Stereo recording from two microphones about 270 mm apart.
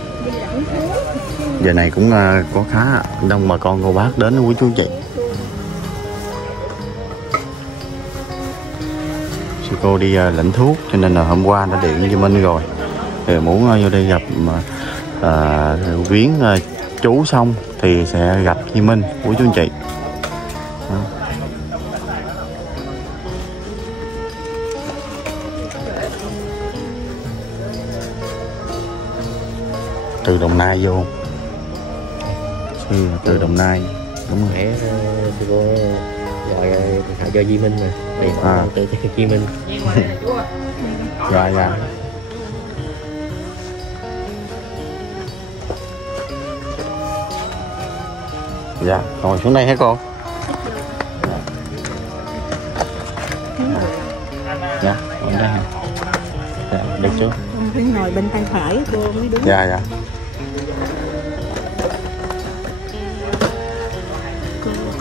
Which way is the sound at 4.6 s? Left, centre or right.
Centre.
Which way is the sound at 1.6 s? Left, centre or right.
Centre.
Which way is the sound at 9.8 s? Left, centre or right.
Centre.